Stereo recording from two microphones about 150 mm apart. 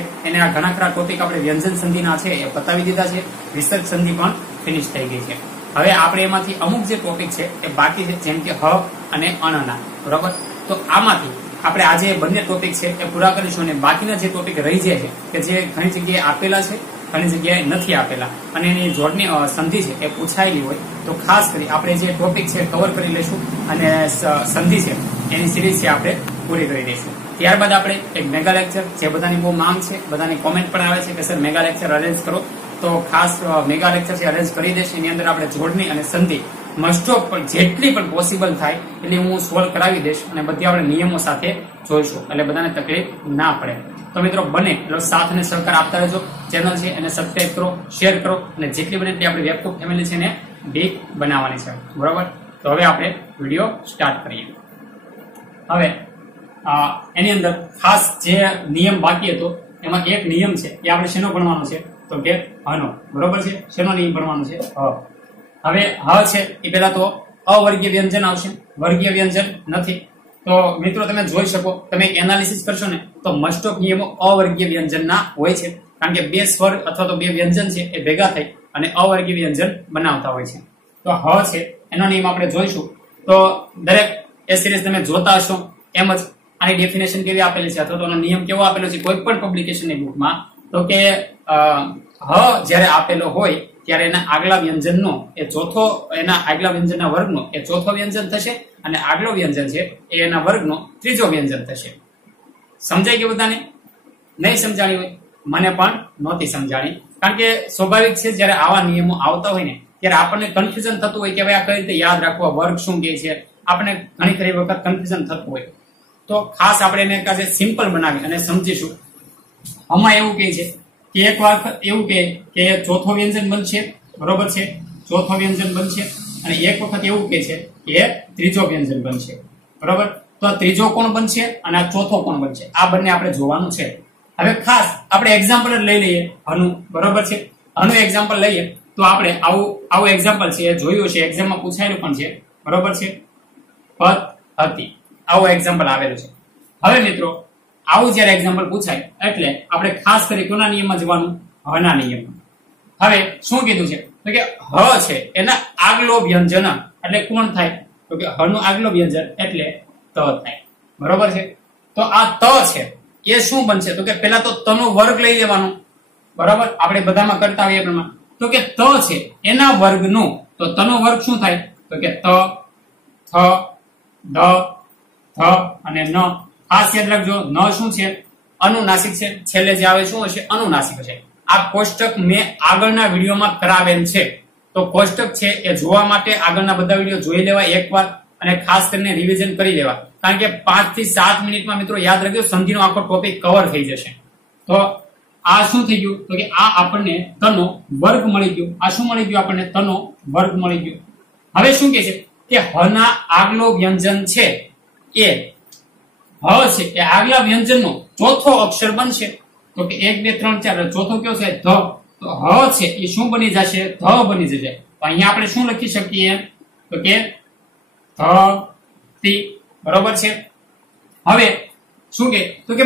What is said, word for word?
એને આ ઘણા ખરા ટોપિક આપણે વ્યંજન સંધિના છે એ બતાવી દીધા છે, વિસર્ગ સંધિ પણ ફિનિશ થઈ ગઈ છે. હવે આપણે એમાંથી અમુક જે ટોપિક છે એ બાકી છે, જેમ કે હ અને અણના, બરાબર. તો આમાંથી આપણે આજે બંને ટોપિક છે એ પૂરા કરીશું અને બાકીના જે ટોપિક રહી જાય છે કે જે ઘણી જગ્યાએ આપેલા છે, ઘણી જગ્યાએ નથી આપેલા અને એની જોડની સંધિ છે એ પૂછાયેલી હોય તો ખાસ કરી આપણે જે ટોપિક છે કવર કરી લઈશું અને સંધિ છે એની સિરીઝ છે આપણે પૂરી કરી દઈશું. ત્યારબાદ આપણે એક મેગા લેક્ચર, જે બધાની બહુ માંગ છે, બધાની કોમેન્ટ પણ આવે છે કે સર મેગા લેક્ચર અરેન્જ કરો, તો ખાસ મેગા લેક્ચર છે અરેન્જ કરી દઈશ. એની અંદર આપણે જોડણી અને સંધિ મસ્ટ ઓફ પણ જેટલી પણ પોસિબલ થાય એટલે હું સોલ્વ કરાવી દઈશ અને બધી આપણે નિયમો સાથે જોઈશું એટલે બધાને તકલીફ ના પડે. તો મિત્રો બને એટલો સાથ અને સહકાર આપતા રહેજો. ચેનલ છે એને સબસ્ક્રાઇબ કરો, શેર કરો અને જેટલી બને એટલી આપણી વેબટોપ ફેમિલી છે એને બિગ બનાવવાની છે, બરાબર. તો હવે આપણે વિડીયો સ્ટાર્ટ કરીએ. હવે એની અંદર ખાસ જે નિયમ બાકી હતો એમાં એક નિયમ છે એ આપણે શેનો ભણવાનો છે તો કે હનો, બરોબર છે. શેનો નિયમ ભણવાનો છે? હ. હવે હ છે એ પેલા તો અવર્ગીય વ્યંજન આવશે, વર્ગીય વ્યંજન નથી. તો મિત્રો તમે જોઈ શકો, તમે એનાલિસિસ કરશો ને તો મોસ્ટ ઓફ નિયમો અવર્ગીય વ્યંજનના હોય છે, કારણ કે બે સ્વર અથવા તો બે વ્યંજન છે એ ભેગા થઈ અને અવર્ગીય વ્યંજન બનાવતા હોય છે. તો હ છે એનો નિયમ આપણે જોઈશું. તો દરેક એ સિરીઝ તમે જોતા હશો એમ જ આની ડેફિનેશન કેવી આપેલી છે અથવા તો એનો નિયમ કેવો આપેલો છે કોઈ પણ પબ્લિકેશનની બુકમાં, તો કે હ જ્યારે આપેલો હોય ત્યારે એના આગલા વ્યંજનનો એ ચોથો એના આગલા વ્યંજનના વર્ગનો એ ચોથો વ્યંજન થશે અને આગલો વ્યંજન છે એ એના વર્ગનો ત્રીજો વ્યંજન થશે. સમજાય કે બધાને? નહીં સમજાણી હોય? મને પણ નહોતી સમજાણી, કારણ કે સ્વાભાવિક છે જયારે આવા નિયમો આવતા હોય ને ત્યારે આપણને કન્ફ્યુઝન થતું હોય કે ભાઈ આ કઈ રીતે યાદ રાખવા, વર્ગ શું કહે છે, આપણે ઘણી ખરી વખત કન્ફ્યુઝન થતું હોય. તો ખાસ આપણે એને આજે સિમ્પલ બનાવી અને સમજીશું. આમાં એવું કહે છે કે એક વખત એવું કહે કે ચોથો વ્યંજન બનશે, બરોબર છે, ચોથો વ્યંજન બનશે અને એક વખત એવું કહે છે કે ત્રીજો વ્યંજન બનશે, બરોબર. તો આ ત્રીજો કોણ બનશે અને આ ચોથો કોણ બનશે આ બંને આપણે જોવાનું છે. હવે ખાસ આપણે એક્ઝામ્પલ જ લઈ લઈએ આનું, બરોબર છે. આનું એક્ઝામ્પલ લઈએ તો આપણે આવું આવું એક્ઝામ્પલ છે એ જોયું છે, એક્ઝામમાં પૂછાયેલું પણ છે, બરોબર છે. પદ હતી આવું એક્ઝામ્પલ આવેલું છે. હવે મિત્રો આવું જયારે એક્ઝામ્પલ પૂછાય એટલે આપણે ખાસ કરી કોના નિયમમાં જવાનું? હના નિયમમાં. હવે શું કીધું છે તો કે હ છે એના આગલો વ્યંજન એટલે કોણ થાય તો કે હ નું આગલો વ્યંજન એટલે ત થાય, બરોબર છે. તો આ ત છે એ શું બનશે તો કે પેલા તો ત નો વર્ગ લઈ લેવાનો, બરાબર. આપણે બધામાં કરતા હોઈએ પ્રમાણે. તો કે ત છે એના વર્ગનો, તો ત નો વર્ગ શું થાય તો કે ત, થ, દ, થ અને ન. ખાસ યાદ રાખજો, ન શું છે? અનુનાસિક છે. છેલ્લે જે આવે શું હશે? અનુનાસિક હશે. આ કોષ્ટક મેં આગળના વિડીયોમાં કરાવેલ છે, તો કોષ્ટક છે એ જોવા માટે આગળના બધા વિડીયો જોઈ લેવા એકવાર અને ખાસ કરીને રિવિઝન કરી લેવા, કારણ કે પાંચ થી સાત મિનિટમાં મિત્રો યાદ રાખજો સંધિનો આખો ટોપિક કવર થઈ જશે. તો આ શું થઈ ગયું તો કે આ આપણને તનો વર્ગ મળી ગયો. આ શું મળી ગયું આપણને? તનો વર્ગ મળી ગયો. હવે શું કહે છે કે હના આગલો વ્યંજન છે એ હ છે એ આગલા વ્યંજનનો ચોથો અક્ષર બનશે. તો કે એક બે ત્રણ ચાર ચોથો કયો છે? ધ. તો હ છે એ શું બની જશે? ધ બની જશે. તો અહીંયા આપણે શું લખી શકીએ તો કે ધ તી, બરોબર છે. હવે શું કે તો કે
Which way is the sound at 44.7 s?
20° right (ahead or behind).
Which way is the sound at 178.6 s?
20° right (ahead or behind).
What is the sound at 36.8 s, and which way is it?
Speech, 15° right (ahead or behind).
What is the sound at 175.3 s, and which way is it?
Speech, 10° right (ahead or behind).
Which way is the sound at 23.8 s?
15° right (ahead or behind).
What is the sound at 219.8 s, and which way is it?
Speech, 10° right (ahead or behind).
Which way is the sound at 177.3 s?
10° right (ahead or behind).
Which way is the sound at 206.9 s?
10° right (ahead or behind).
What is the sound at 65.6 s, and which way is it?
Speech, 20° right (ahead or behind).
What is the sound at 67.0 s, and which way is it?
A man's voice, 20° right (ahead or behind).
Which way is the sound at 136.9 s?
15° right (ahead or behind).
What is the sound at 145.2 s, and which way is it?
A man's voice, 20° right (ahead or behind).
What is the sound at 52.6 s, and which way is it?
Speech, 10° right (ahead or behind).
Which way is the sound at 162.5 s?
20° right (ahead or behind).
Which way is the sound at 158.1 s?
10° right (ahead or behind).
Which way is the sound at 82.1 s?
10° right (ahead or behind).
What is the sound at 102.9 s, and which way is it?
A man's voice, 15° right (ahead or behind).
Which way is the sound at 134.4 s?
20° right (ahead or behind).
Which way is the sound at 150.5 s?
15° right (ahead or behind).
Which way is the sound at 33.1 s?
10° right (ahead or behind).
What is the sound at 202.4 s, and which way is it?
Speech, 15° right (ahead or behind).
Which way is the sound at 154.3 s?
15° right (ahead or behind).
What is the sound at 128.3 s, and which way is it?
Speech, 15° right (ahead or behind).